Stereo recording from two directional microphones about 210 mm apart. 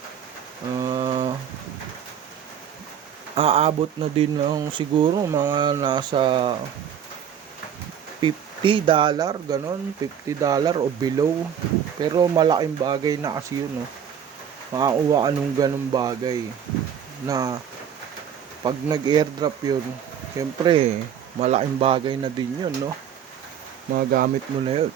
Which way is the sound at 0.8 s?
20° right (ahead or behind).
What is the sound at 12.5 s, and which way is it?
Speech, 20° right (ahead or behind).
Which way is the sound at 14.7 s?
15° right (ahead or behind).